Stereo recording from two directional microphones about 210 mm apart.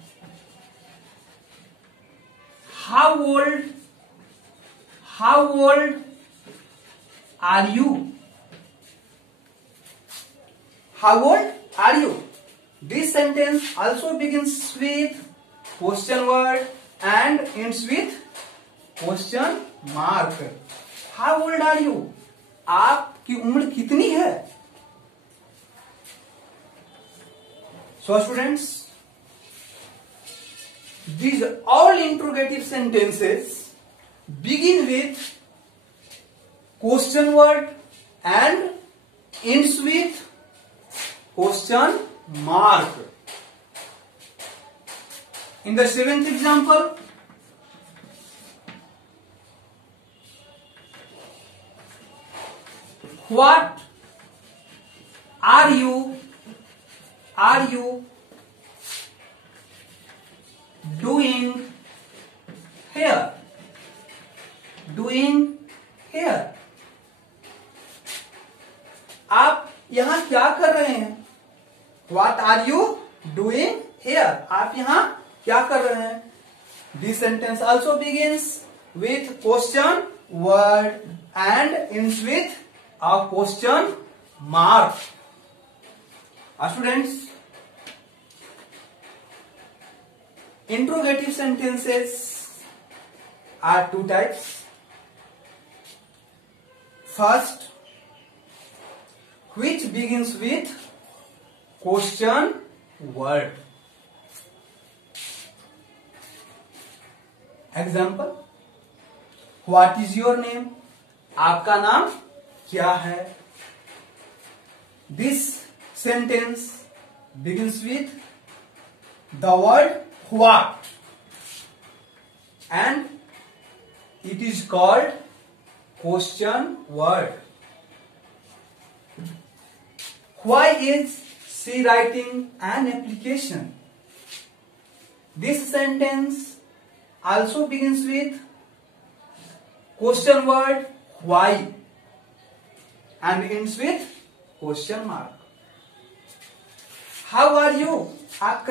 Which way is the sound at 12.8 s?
10° left (ahead or behind).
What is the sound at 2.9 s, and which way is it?
Speech, centre (ahead or behind).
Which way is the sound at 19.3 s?
Centre (ahead or behind).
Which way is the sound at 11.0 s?
15° left (ahead or behind).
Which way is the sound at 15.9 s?
10° left (ahead or behind).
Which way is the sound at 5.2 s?
5° right (ahead or behind).